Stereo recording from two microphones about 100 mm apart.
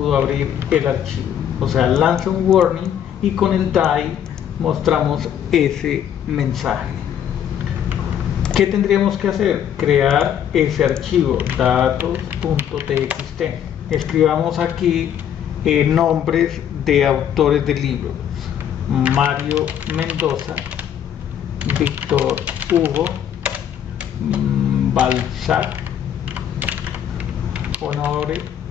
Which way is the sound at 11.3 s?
15° right (ahead or behind).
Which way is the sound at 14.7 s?
Centre (ahead or behind).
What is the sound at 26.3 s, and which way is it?
Typing, 15° right (ahead or behind).